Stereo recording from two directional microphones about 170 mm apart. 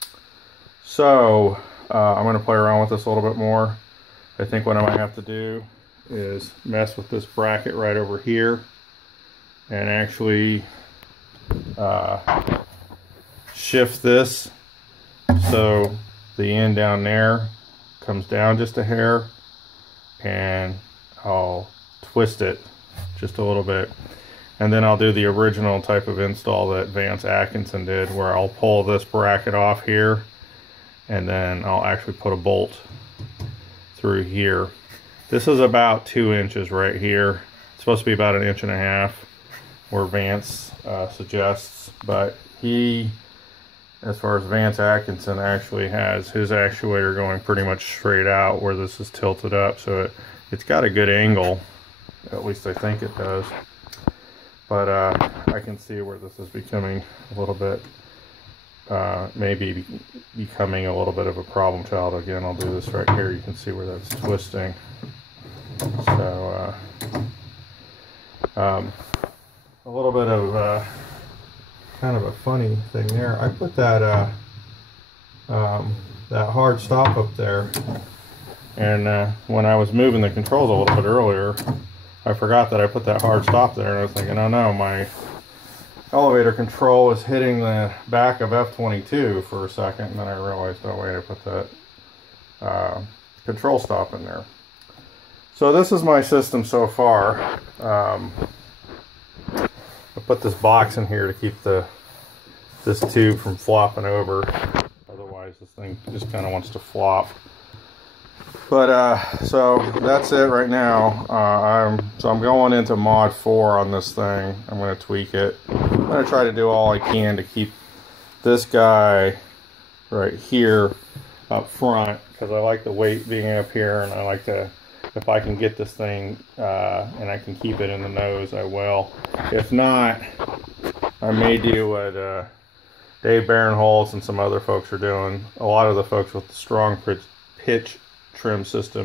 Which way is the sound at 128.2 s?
60° right (ahead or behind).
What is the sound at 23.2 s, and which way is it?
Speech, 30° right (ahead or behind).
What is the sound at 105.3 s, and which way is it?
Speech, 10° right (ahead or behind).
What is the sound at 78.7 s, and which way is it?
Speech, 40° right (ahead or behind).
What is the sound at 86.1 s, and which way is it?
Speech, 25° right (ahead or behind).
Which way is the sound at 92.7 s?
30° right (ahead or behind).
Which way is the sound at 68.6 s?
35° right (ahead or behind).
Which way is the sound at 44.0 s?
15° right (ahead or behind).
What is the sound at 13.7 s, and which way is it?
Speech, 35° right (ahead or behind).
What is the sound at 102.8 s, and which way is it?
Speech, 20° right (ahead or behind).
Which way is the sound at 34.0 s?
35° right (ahead or behind).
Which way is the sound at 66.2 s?
25° right (ahead or behind).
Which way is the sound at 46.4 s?
30° right (ahead or behind).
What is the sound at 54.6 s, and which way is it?
Speech, 20° right (ahead or behind).